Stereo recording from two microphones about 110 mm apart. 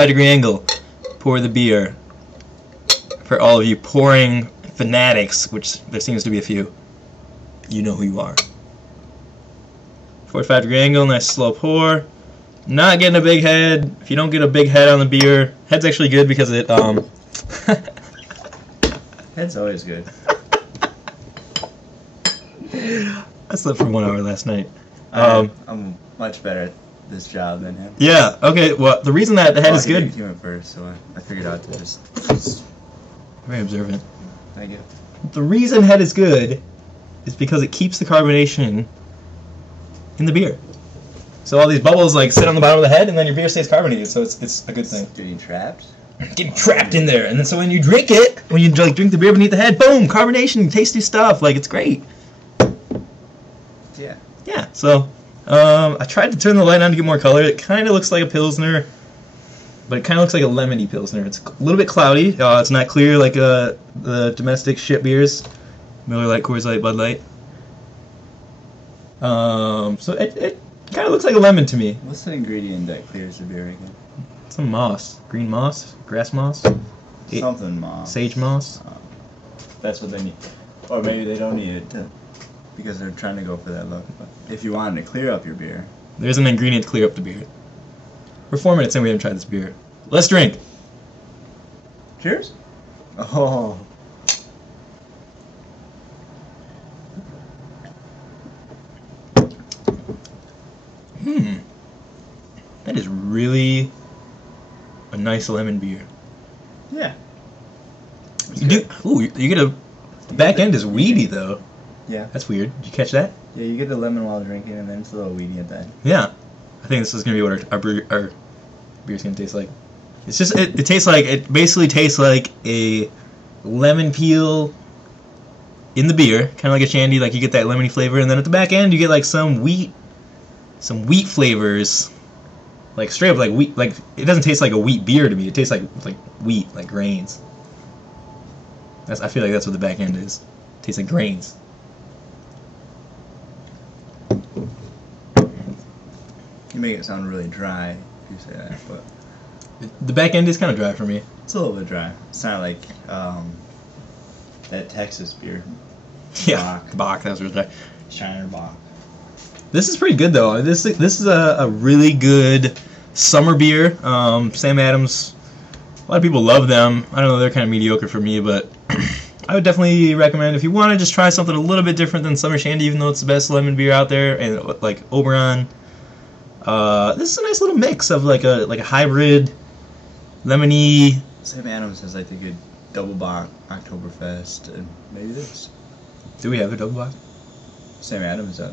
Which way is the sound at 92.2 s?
30° left (ahead or behind).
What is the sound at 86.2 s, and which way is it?
Speech, 5° right (ahead or behind).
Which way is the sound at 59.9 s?
5° left (ahead or behind).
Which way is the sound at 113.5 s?
30° left (ahead or behind).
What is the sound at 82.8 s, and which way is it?
Speech, 30° left (ahead or behind).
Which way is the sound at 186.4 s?
Centre (ahead or behind).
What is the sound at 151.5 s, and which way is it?
Speech, 30° left (ahead or behind).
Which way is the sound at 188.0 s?
35° left (ahead or behind).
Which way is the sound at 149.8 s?
Centre (ahead or behind).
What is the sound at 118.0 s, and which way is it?
Speech, 5° right (ahead or behind).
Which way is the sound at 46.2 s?
25° right (ahead or behind).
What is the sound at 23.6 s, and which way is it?
A man's voice, 5° right (ahead or behind).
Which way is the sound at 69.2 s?
Centre (ahead or behind).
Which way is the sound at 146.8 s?
35° left (ahead or behind).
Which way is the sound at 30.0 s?
30° left (ahead or behind).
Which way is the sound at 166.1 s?
Centre (ahead or behind).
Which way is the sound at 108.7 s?
10° right (ahead or behind).